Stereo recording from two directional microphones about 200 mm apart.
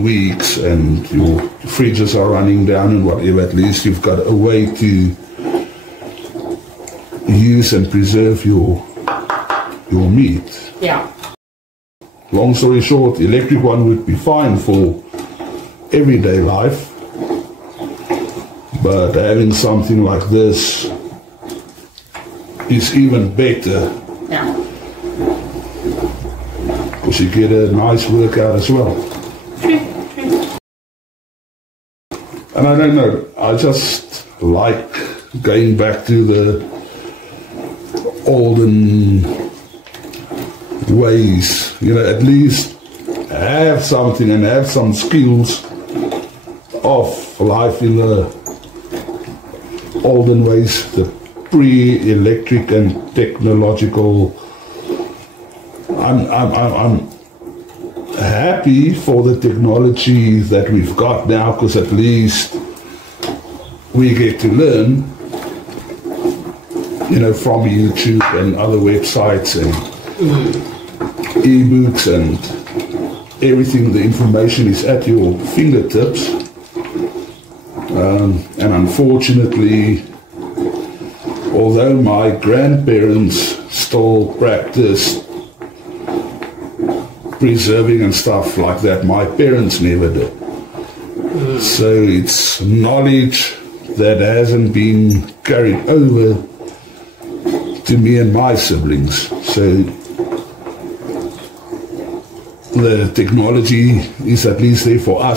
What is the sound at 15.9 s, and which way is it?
Speech, 50° left (ahead or behind).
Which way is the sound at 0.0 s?
50° left (ahead or behind).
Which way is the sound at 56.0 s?
50° left (ahead or behind).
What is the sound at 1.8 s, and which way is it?
Speech, 50° left (ahead or behind).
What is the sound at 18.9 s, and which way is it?
Speech, 40° left (ahead or behind).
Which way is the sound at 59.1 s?
40° left (ahead or behind).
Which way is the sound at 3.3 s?
55° left (ahead or behind).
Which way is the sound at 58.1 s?
45° left (ahead or behind).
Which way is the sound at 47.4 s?
40° left (ahead or behind).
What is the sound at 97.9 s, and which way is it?
Speech, 55° left (ahead or behind).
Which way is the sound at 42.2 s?
45° left (ahead or behind).